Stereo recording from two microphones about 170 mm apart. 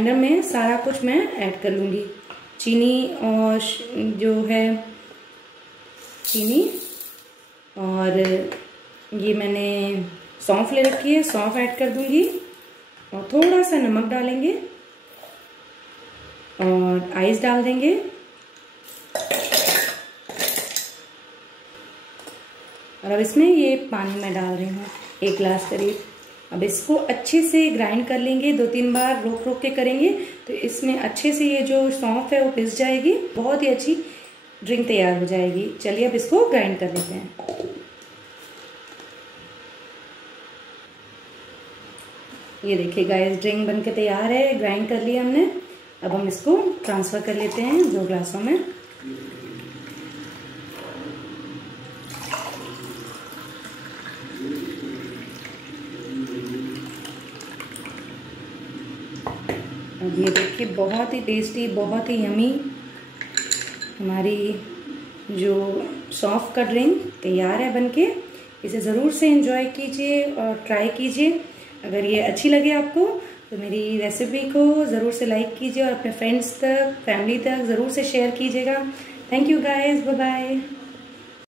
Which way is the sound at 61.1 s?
10° left (ahead or behind).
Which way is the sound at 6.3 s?
Centre (ahead or behind).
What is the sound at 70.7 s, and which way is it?
A woman's voice, 5° left (ahead or behind).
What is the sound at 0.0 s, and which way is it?
Speech, 5° left (ahead or behind).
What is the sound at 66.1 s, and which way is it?
A woman's voice, 10° left (ahead or behind).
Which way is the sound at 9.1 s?
10° left (ahead or behind).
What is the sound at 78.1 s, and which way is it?
A woman's voice, 5° left (ahead or behind).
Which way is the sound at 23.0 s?
5° left (ahead or behind).